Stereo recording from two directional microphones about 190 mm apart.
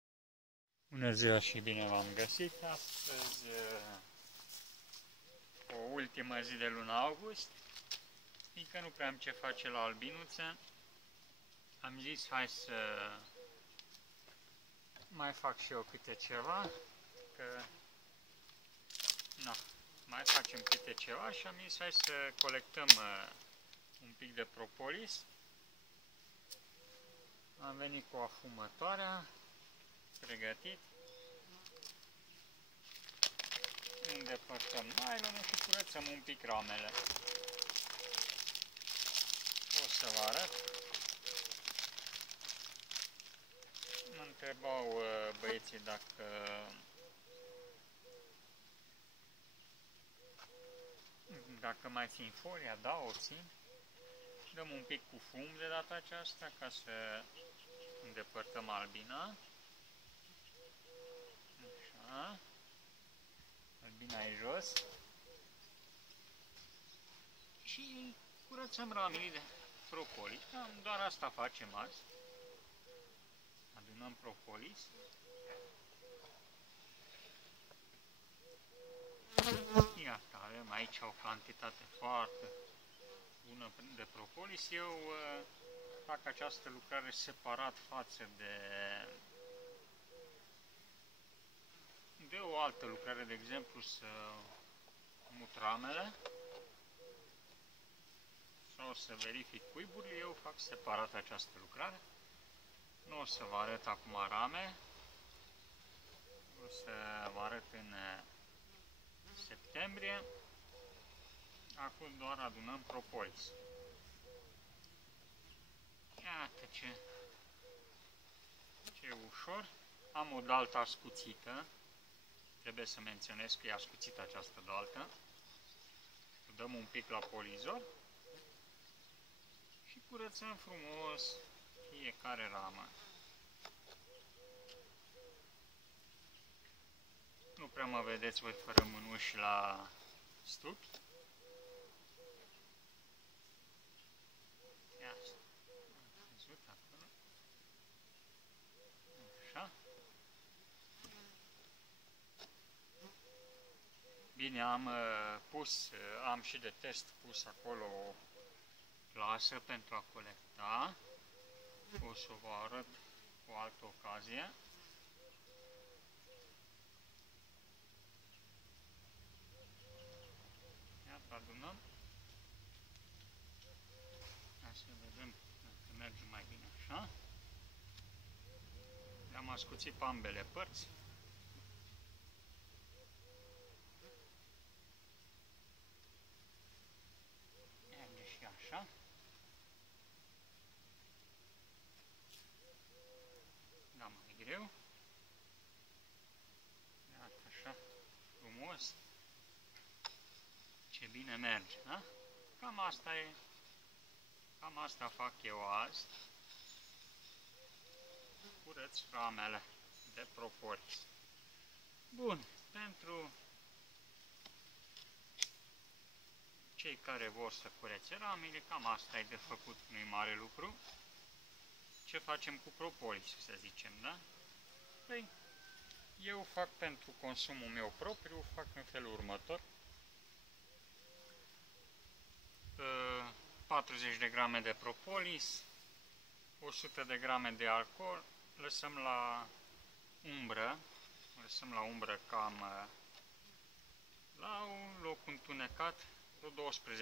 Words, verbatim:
Bună ziua și bine v-am găsit astăzi, o ultimă zi de luna august, fiindcă nu prea am ce face la albinuță, am zis hai să mai fac și eu câte ceva, că na, mai facem câte ceva și am zis hai să colectăm un pic de propolis. Am venit cu afumătoarea pregătit, îndepărtăm nylonul și curățăm un pic ramele. O să vă arăt. Mă întrebau băieții dacă dacă mai țin folia, da, o țin. Și dăm un pic cu fum de data aceasta ca să îndepărtăm albina. Așa. Albina e jos. Și curățăm ramele de propolis. Doar asta facem azi. Adunăm propolis. Iată, avem aici o cantitate foarte bună de propolis. Eu uh, fac această lucrare separat față de de o altă lucrare, de exemplu să mut ramele sau să verific cuiburile. Eu fac separat această lucrare. Nu o să vă arăt acum rame, o să vă arăt în septembrie. Acum doar adunăm propolis. Iată ce, ce ușor. Am o daltă ascuțită. Trebuie să menționez că e ascuțită această daltă. Dăm un pic la polizor și curățăm frumos fiecare ramă. Nu prea mă vedeți voi fără mânuși la stupi. Așa. Bine, am pus, am și de test pus acolo o plasă pentru a colecta. O să vă arăt cu altă ocazie. Iată, adunăm. Hai să vedem dacă merge mai bine așa. Le-am ascuțit pe ambele părți. Merge și așa. Da, mai greu. Iată așa, frumos. Ce bine merge, da? Cam asta e. Cam asta fac eu azi. Curăț ramele de propolis. Bun, pentru cei care vor să curețe ramele, cam asta e de făcut, nu-i mare lucru. Ce facem cu propolis, să zicem, da? Păi, eu fac pentru consumul meu propriu, fac în felul următor. patruzeci de grame de propolis, o sută de grame de alcool, lăsăm la umbră, lăsăm la umbră cam la un loc întunecat, vreo douăsprezece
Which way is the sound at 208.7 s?
Centre (ahead or behind).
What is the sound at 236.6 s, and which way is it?
Speech, centre (ahead or behind).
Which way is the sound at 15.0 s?
15° right (ahead or behind).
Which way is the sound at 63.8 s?
20° right (ahead or behind).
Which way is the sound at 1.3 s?
35° left (ahead or behind).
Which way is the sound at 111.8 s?
5° left (ahead or behind).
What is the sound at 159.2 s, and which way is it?
Speech, centre (ahead or behind).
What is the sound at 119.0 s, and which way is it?
Speech, centre (ahead or behind).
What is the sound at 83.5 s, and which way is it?
Speech, 5° left (ahead or behind).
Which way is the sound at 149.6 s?
Centre (ahead or behind).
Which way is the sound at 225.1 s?
Centre (ahead or behind).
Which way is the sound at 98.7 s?
Centre (ahead or behind).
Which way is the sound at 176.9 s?
5° left (ahead or behind).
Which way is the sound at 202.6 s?
5° left (ahead or behind).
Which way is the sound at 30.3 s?
Centre (ahead or behind).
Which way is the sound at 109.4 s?
5° left (ahead or behind).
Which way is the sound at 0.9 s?
15° left (ahead or behind).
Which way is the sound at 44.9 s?
Centre (ahead or behind).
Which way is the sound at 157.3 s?
Centre (ahead or behind).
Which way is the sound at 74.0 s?
5° left (ahead or behind).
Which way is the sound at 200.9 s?
Centre (ahead or behind).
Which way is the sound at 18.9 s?
Centre (ahead or behind).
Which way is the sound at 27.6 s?
20° right (ahead or behind).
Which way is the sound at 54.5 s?
Centre (ahead or behind).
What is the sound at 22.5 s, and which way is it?
Speech, centre (ahead or behind).